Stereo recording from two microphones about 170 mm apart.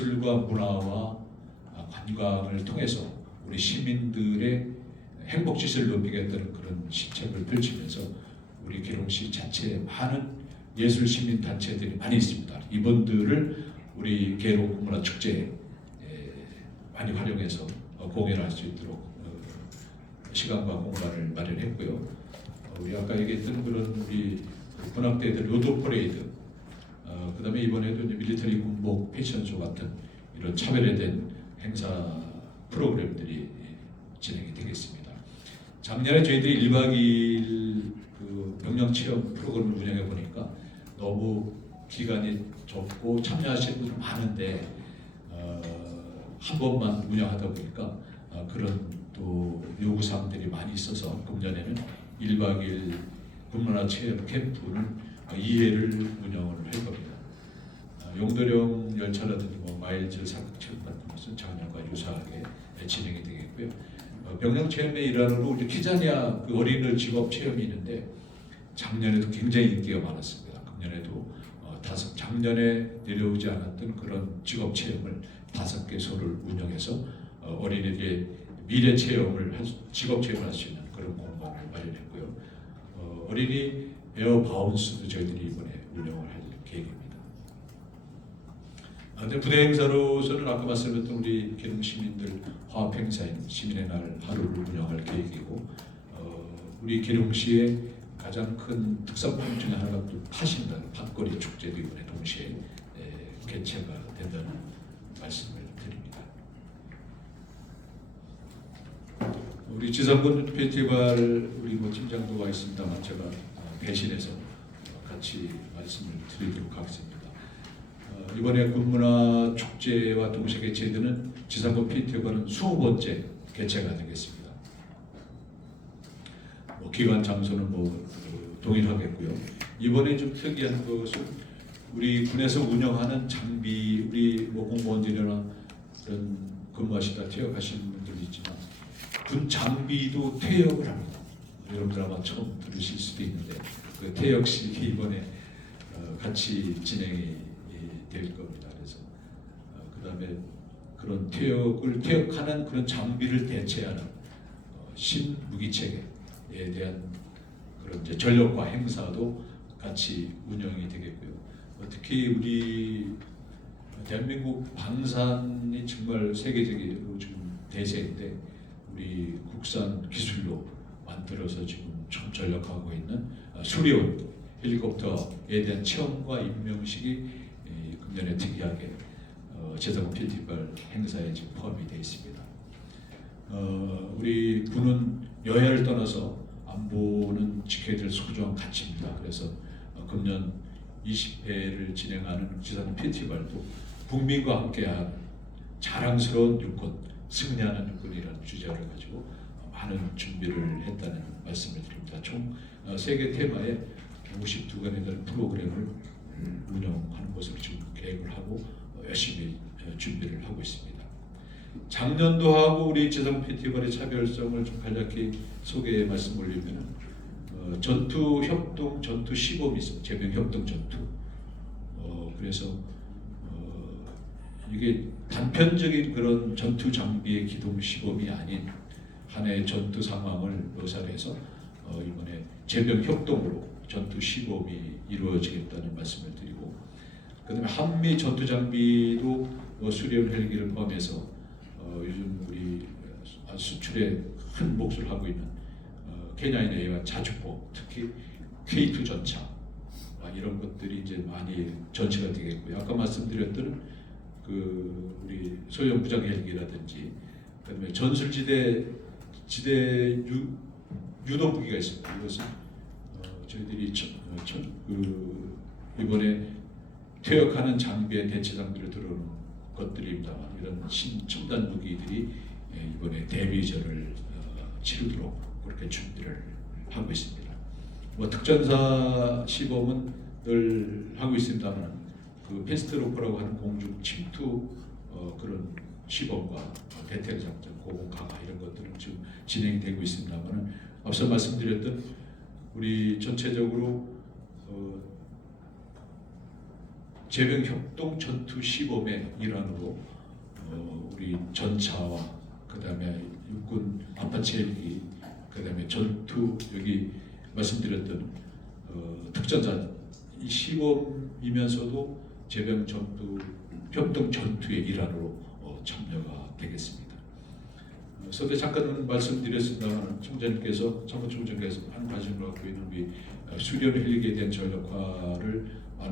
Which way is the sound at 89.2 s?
40° left (ahead or behind).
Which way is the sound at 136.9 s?
40° left (ahead or behind).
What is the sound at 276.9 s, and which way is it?
A man's voice, 40° left (ahead or behind).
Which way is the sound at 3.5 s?
40° left (ahead or behind).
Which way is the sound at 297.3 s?
40° left (ahead or behind).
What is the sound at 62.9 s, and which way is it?
A man's voice, 40° left (ahead or behind).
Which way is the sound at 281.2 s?
40° left (ahead or behind).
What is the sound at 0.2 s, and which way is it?
Speech, 40° left (ahead or behind).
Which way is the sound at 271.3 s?
40° left (ahead or behind).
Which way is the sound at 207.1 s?
40° left (ahead or behind).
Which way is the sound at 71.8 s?
40° left (ahead or behind).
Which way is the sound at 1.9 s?
40° left (ahead or behind).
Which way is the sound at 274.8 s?
40° left (ahead or behind).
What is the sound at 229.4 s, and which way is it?
A man's voice, 40° left (ahead or behind).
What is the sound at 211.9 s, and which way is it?
A man's voice, 40° left (ahead or behind).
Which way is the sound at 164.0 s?
40° left (ahead or behind).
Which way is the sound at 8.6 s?
40° left (ahead or behind).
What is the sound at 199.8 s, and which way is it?
A man's voice, 40° left (ahead or behind).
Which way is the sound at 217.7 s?
40° left (ahead or behind).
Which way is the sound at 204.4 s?
40° left (ahead or behind).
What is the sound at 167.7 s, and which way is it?
A man's voice, 40° left (ahead or behind).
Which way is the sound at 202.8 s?
40° left (ahead or behind).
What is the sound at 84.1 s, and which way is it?
A man's voice, 40° left (ahead or behind).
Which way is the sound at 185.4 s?
40° left (ahead or behind).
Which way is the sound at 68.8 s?
40° left (ahead or behind).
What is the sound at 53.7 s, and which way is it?
A man's voice, 40° left (ahead or behind).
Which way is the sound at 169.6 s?
40° left (ahead or behind).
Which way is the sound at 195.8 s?
40° left (ahead or behind).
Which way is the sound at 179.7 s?
40° left (ahead or behind).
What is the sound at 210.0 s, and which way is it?
A man's voice, 40° left (ahead or behind).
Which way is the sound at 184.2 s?
45° left (ahead or behind).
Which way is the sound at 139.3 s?
40° left (ahead or behind).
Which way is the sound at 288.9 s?
40° left (ahead or behind).